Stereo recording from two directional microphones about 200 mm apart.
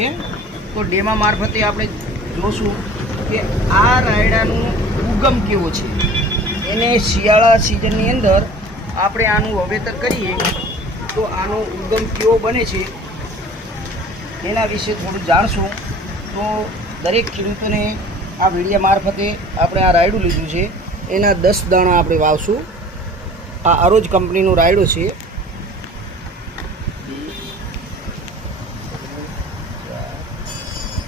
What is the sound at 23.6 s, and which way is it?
Speech, 35° right (ahead or behind).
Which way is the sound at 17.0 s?
30° right (ahead or behind).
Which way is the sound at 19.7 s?
30° right (ahead or behind).